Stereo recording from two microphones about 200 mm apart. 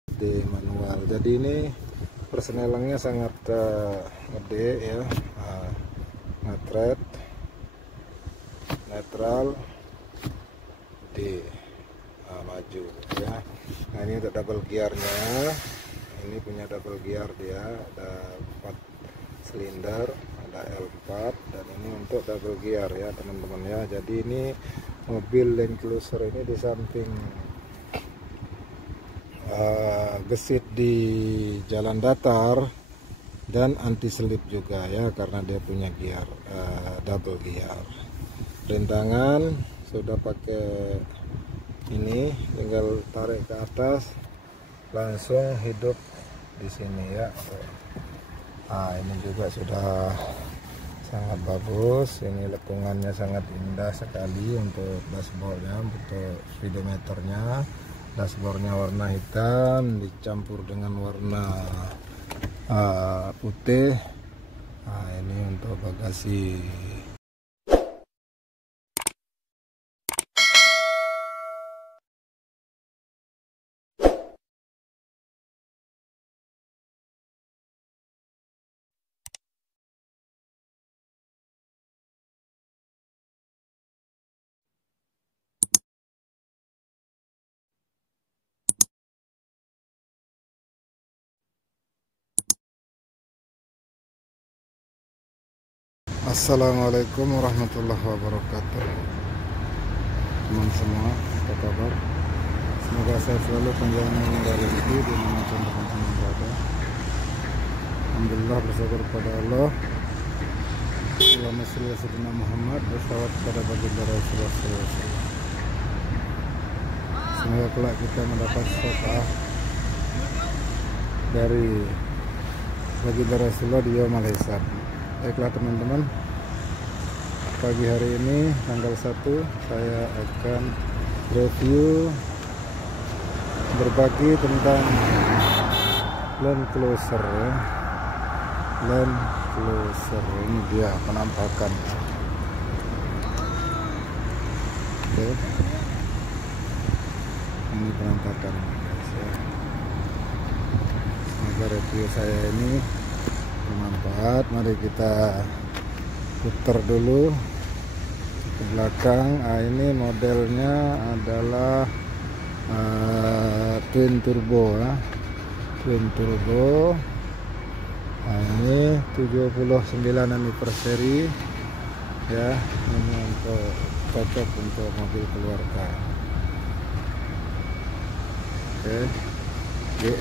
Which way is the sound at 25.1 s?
5° right (ahead or behind).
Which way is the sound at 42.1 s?
30° right (ahead or behind).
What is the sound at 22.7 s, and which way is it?
Speech, 10° right (ahead or behind).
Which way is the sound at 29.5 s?
35° right (ahead or behind).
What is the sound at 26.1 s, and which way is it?
Speech, 30° right (ahead or behind).